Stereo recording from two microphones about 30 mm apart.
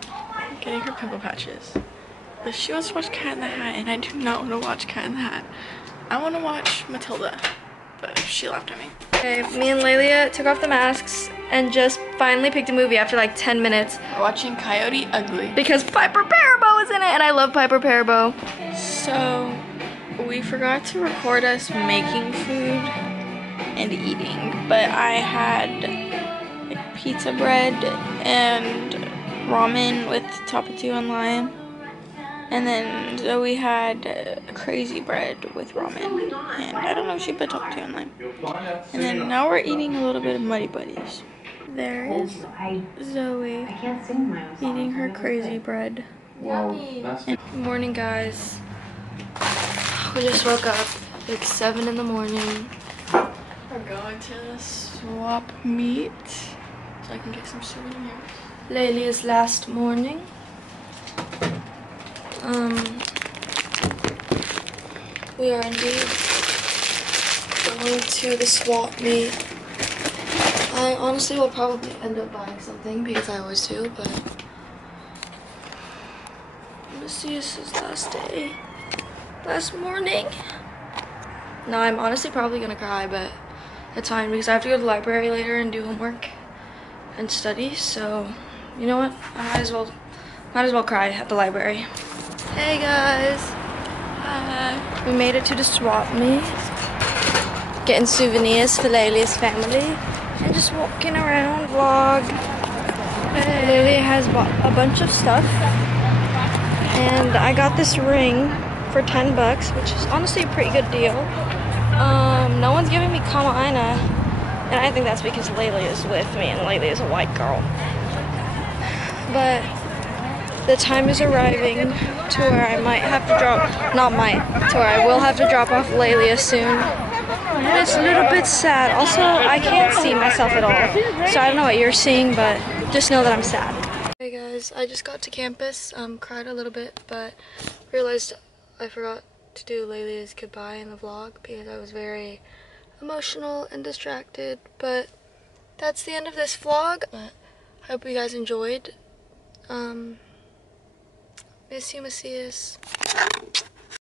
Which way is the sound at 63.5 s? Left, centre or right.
Right.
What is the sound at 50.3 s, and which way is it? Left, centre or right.
A woman's voice, right.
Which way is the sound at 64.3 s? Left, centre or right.
Right.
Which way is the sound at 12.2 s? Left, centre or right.
Centre.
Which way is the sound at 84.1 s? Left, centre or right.
Centre.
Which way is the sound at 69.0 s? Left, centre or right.
Centre.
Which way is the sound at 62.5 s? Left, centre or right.
Centre.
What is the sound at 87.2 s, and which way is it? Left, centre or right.
A woman's voice, centre.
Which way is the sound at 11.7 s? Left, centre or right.
Left.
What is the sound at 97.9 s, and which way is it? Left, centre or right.
Speech, centre.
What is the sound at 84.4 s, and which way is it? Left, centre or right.
A woman's voice, centre.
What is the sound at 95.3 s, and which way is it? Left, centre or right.
Speech, right.